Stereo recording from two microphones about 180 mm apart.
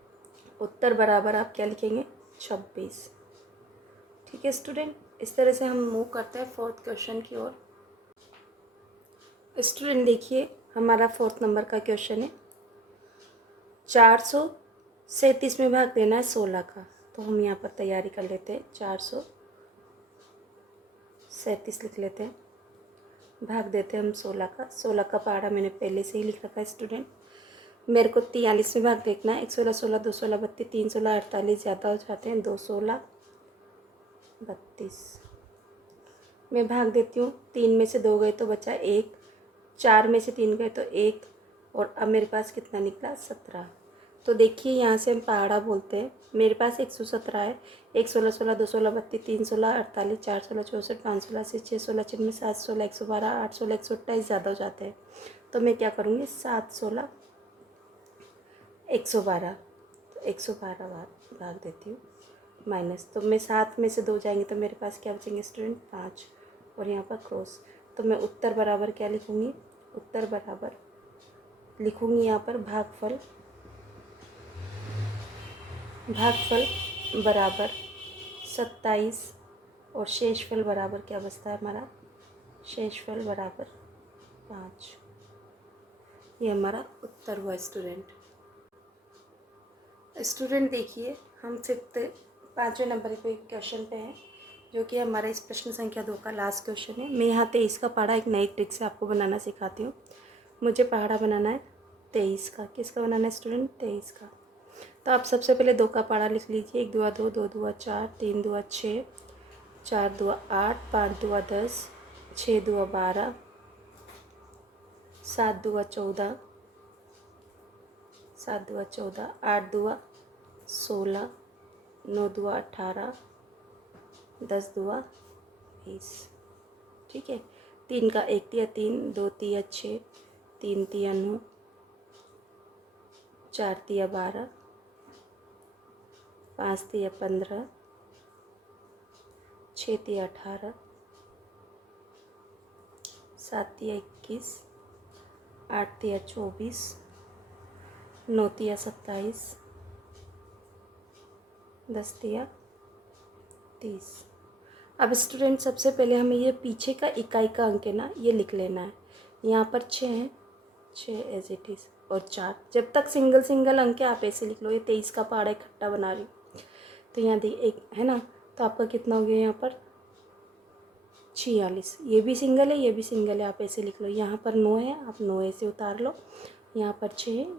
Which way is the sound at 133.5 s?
35° right (ahead or behind).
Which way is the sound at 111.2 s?
35° right (ahead or behind).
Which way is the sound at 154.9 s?
30° right (ahead or behind).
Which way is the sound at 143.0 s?
35° right (ahead or behind).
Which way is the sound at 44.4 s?
30° right (ahead or behind).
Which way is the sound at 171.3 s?
35° right (ahead or behind).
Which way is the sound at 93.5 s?
30° right (ahead or behind).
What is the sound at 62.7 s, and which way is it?
Speech, 40° right (ahead or behind).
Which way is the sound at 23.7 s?
45° right (ahead or behind).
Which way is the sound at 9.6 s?
30° right (ahead or behind).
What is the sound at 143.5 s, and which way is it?
A woman's voice, 30° right (ahead or behind).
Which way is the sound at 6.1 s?
15° right (ahead or behind).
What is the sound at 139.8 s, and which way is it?
A woman's voice, 30° right (ahead or behind).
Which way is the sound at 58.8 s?
35° right (ahead or behind).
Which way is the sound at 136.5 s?
35° right (ahead or behind).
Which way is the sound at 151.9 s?
30° right (ahead or behind).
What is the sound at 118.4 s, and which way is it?
A woman's voice, 35° right (ahead or behind).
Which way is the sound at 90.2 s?
15° right (ahead or behind).